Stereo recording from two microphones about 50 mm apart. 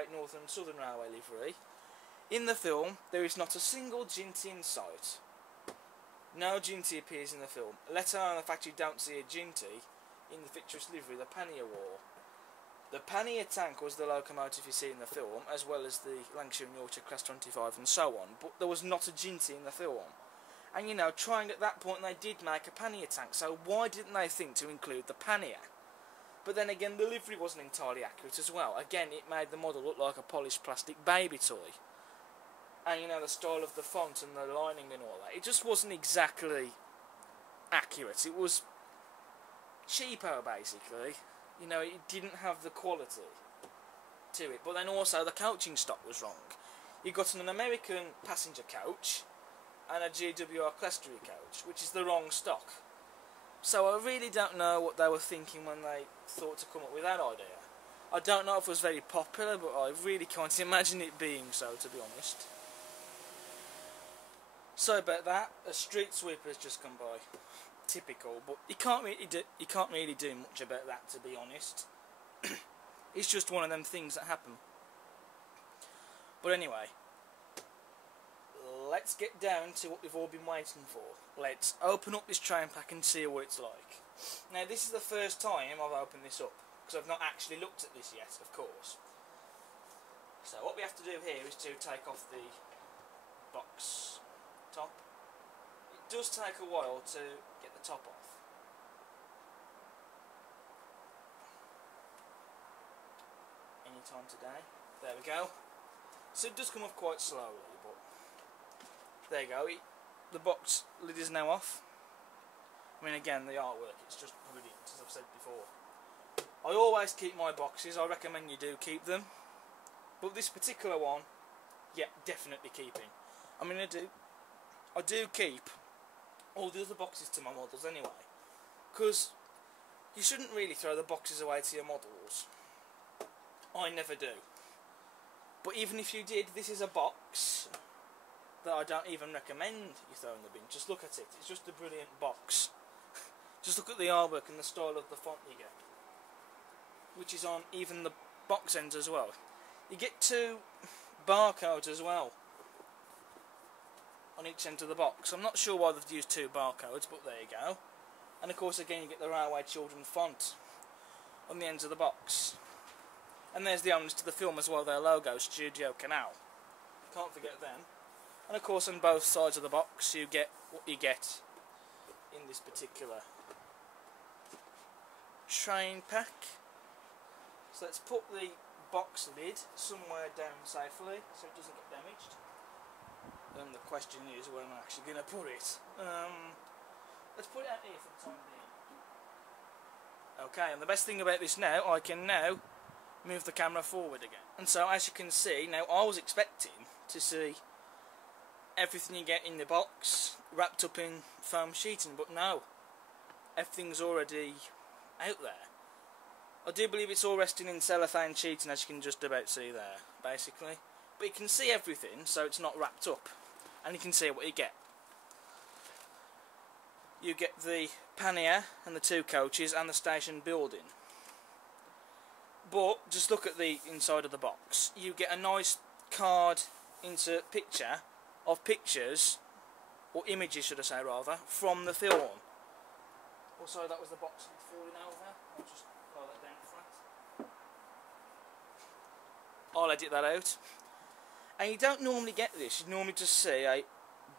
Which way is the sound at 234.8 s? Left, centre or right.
Centre.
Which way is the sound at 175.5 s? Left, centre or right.
Centre.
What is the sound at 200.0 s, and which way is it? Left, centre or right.
Speech, centre.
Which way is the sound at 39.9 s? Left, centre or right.
Centre.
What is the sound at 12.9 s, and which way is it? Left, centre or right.
Speech, centre.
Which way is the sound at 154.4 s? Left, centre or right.
Centre.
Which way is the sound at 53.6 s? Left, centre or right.
Centre.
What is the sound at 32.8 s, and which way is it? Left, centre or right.
Speech, centre.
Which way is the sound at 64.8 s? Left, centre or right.
Centre.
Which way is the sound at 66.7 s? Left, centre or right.
Centre.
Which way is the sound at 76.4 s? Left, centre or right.
Centre.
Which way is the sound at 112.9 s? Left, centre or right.
Centre.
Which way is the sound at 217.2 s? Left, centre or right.
Centre.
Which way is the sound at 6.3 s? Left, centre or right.
Centre.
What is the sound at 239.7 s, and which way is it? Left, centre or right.
Speech, centre.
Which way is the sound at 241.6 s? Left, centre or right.
Centre.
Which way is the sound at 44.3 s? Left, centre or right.
Centre.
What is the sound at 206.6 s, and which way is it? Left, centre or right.
Speech, centre.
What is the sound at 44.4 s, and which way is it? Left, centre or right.
Speech, centre.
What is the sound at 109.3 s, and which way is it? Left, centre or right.
Speech, centre.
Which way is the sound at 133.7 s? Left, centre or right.
Centre.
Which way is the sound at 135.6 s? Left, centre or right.
Centre.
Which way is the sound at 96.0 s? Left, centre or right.
Centre.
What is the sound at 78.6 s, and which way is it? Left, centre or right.
Speech, centre.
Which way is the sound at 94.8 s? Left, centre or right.
Centre.